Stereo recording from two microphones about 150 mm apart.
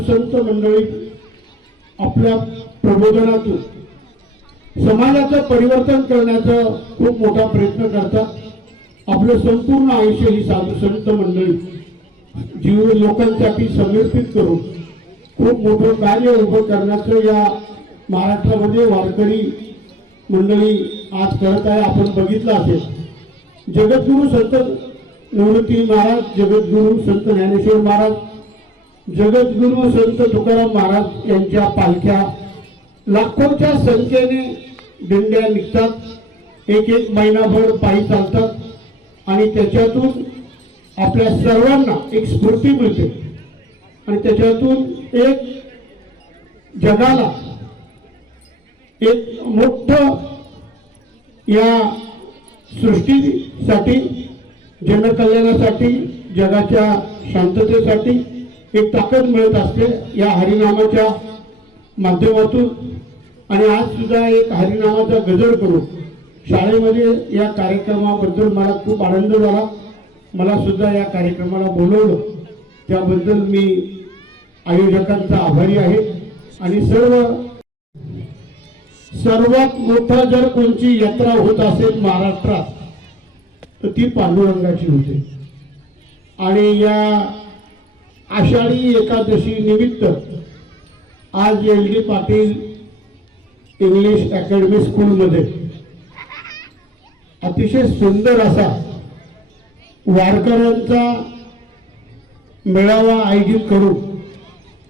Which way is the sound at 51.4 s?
70° right (ahead or behind).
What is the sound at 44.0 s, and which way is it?
A man's voice, 70° right (ahead or behind).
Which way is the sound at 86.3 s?
75° right (ahead or behind).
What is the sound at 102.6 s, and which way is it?
A man's voice, 70° right (ahead or behind).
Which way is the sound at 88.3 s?
70° right (ahead or behind).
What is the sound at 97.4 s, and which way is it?
A man's voice, 70° right (ahead or behind).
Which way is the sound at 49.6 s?
90° right.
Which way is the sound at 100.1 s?
70° right (ahead or behind).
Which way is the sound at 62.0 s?
70° right (ahead or behind).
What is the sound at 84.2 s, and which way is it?
A man's voice, 80° right.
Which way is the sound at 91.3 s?
70° right (ahead or behind).